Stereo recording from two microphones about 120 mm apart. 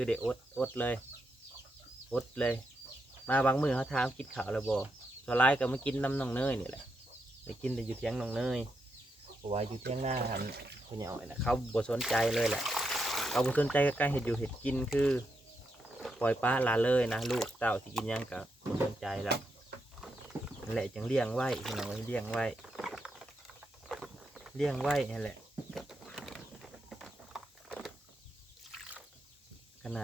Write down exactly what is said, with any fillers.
คือเดี๋ยวอดอดเลยอดเลยมาบางมือเขาทามกินข้าวแล้วบ่สลายก็มากินน้ำน้องเนยนี่แหละไปกินแต่อยู่เที่ยงน้องเนยเพราะว่าอยู่เที่ยงหน้าหันคนเหนียวนะเขาบ่สนใจเลยแหละเขาบ่สนใจกับการเห็ดอยู่เห็ดกินคือปล่อยปลาลาเลยนะลูกเต่าที่กินยังกับบ่สนใจแล้วนั่นแหละจังเลี้ยงไว้พี่น้องเลี้ยงไว้เลี้ยงไว้นั่นแหละขนาด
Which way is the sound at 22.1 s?
10° left (ahead or behind).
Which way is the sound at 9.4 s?
60° right (ahead or behind).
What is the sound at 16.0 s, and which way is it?
Bird, 5° left (ahead or behind).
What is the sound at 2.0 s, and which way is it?
Speech, 10° left (ahead or behind).